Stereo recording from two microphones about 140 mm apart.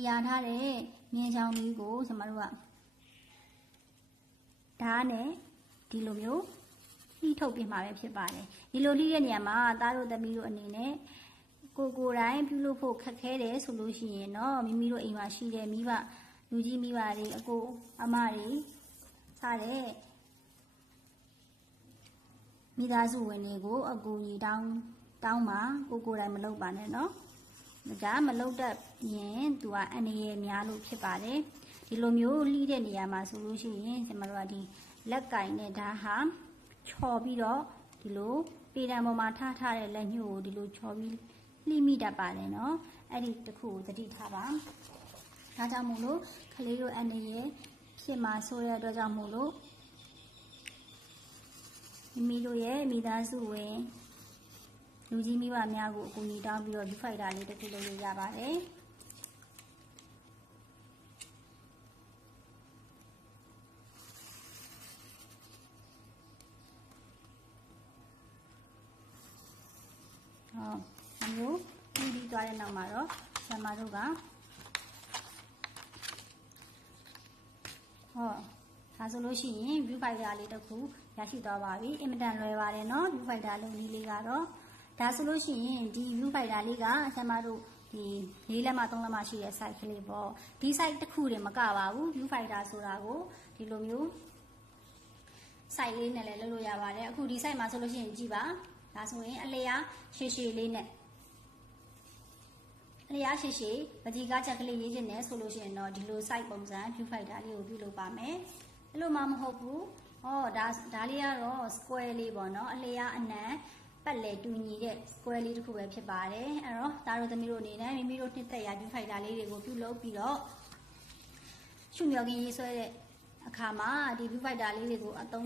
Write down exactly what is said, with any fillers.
压它的面向里个什么了？它呢，第六秒，你头别麻烦别办嘞。第六天的年嘛，大陆的米路呢呢，个个人比如说开开的收入些喏，米米路一万四的米吧，有几米吧的，个阿妈的，啥的。米大叔问那个，阿姑你当当嘛，个个人没老板的喏。咱们老的人都啊，安尼面路撇巴的，第六苗里的呢嘛，收入些什么话题，来改呢？他哈，炒比了，第六，别人妈妈他他的来牛，第六炒比里面的巴的喏，哎，这这苦这里他吧，他家母路，可能有安尼撇嘛，所以多家母路，米路也米大叔喂。လူကြီးမိဘများကိုအကူအညီတောင်းပြီးတော့ဒီဖိုက်တာလေးတစ်ခုလုပ်လို့ရပါတယ်ဟောဒီလိုပြီးပြီးသွားတဲ့နောက်မှာတော့ဆံမတို့ကဟောဒါဆိုလို့ရှိရင် view fighter လေးတစ်ခုရရှိသွားပါပြီအင်မတန်လွယ်ပါတယ်เนาะ view fighter လုပ်နည်းလေးကတော့ဒါဆိုလို့ရှိရင်ဒီ view fighter လေးကဆရာမတို့ဒီလေးလက်မသုံးလက်မရှိတဲ့ site ကလေးပေါ့ဒီ site တစ်ခုတည်းမကပါဘူး view fighter ဆိုတာကိုဒီလိုမျိုး site လေးနဲ့လည်းလုပ်လို့ရပါတယ်အခုဒီ site မှာဆိုလို့ရှိရင်ကြည့်ပါဒါဆိုရင်အလျားရှည်ရှည်လေးနဲ့အလျားရှည်ရှည်ပတိကားချက်ကလေးရေးခြင်းနဲ့ဆိုလို့ရှိရင်တော့ဒီလို site ပုံစံ view fighter လေးကိုပြုလုပ်ပါမယ်အဲ့လိုမှမဟုတ်ဘူးဟောဒါဒါလေးကတော့ square လေးပေါ့နော်အလျားအနံပတ်လေတူညီတဲ့ square လေးတစ်ခုပဲဖြစ်ပါတယ်အဲ့တော့ဒါတို့သမီးတို့အနေနဲ့မိမိတို့နှစ်သက်ရာ view fighter လေးတွေကိုပြုလုပ်ပြီးတော့ရှုမြော်ကင်းရေးဆွဲတဲ့အခါမှာဒီ view fighter လေးတွေကိုအသုံး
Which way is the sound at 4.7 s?
15° right (ahead or behind).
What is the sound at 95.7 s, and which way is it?
A woman's voice, centre (ahead or behind).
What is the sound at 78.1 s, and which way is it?
A woman's voice, 10° right (ahead or behind).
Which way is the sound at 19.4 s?
20° right (ahead or behind).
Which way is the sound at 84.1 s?
15° right (ahead or behind).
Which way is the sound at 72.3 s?
10° right (ahead or behind).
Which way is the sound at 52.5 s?
15° right (ahead or behind).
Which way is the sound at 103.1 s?
5° right (ahead or behind).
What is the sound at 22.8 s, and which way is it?
A woman's voice, 25° right (ahead or behind).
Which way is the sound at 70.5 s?
10° right (ahead or behind).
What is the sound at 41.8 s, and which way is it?
A woman's voice, 10° right (ahead or behind).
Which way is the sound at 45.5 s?
25° right (ahead or behind).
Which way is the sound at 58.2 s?
20° right (ahead or behind).